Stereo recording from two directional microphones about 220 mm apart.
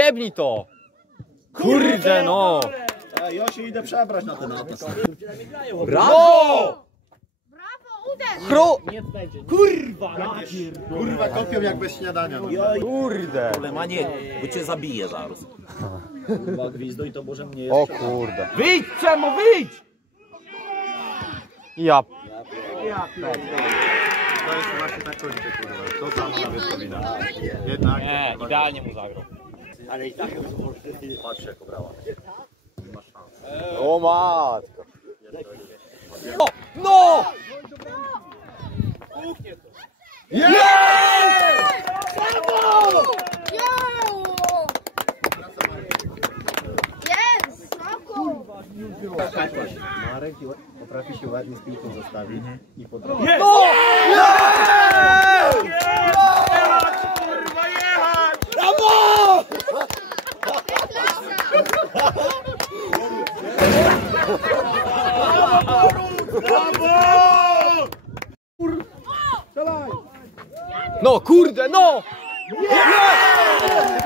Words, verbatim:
Jebnij to! Kurde no! Ej, ja się idę przebrać na ten atak. Brawo! Brawo, uderz! Chru... Kurwa! Kurwa kopią jak bez śniadania. Kurde! Ulemanie, bo cię zabije zaraz. Kurwa gwizduj to może mnie jest. O kurde! Wyjdź Przemo, wyjdź! Ja... Ja to jest właśnie tak kończy, kurwa. To samo nawet powinna. Jednak... Nie, idealnie mu zagrał. Ale i tak już patrzę jak obrała. Nie ma szans. O matko! No! No! Kuchnie to! Jest! Brawo! Jest! Marek potrafi się ładnie z piłką zostawić i potrafi... Jest! No! Jest! Jechać! Kurwa jechać! Brawo! Brawo! No kurde, no!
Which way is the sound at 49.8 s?
55° right (ahead or behind).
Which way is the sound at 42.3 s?
35° right (ahead or behind).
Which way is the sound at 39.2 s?
40° right (ahead or behind).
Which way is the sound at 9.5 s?
35° right (ahead or behind).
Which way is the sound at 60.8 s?
40° right (ahead or behind).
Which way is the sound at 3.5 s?
55° left (ahead or behind).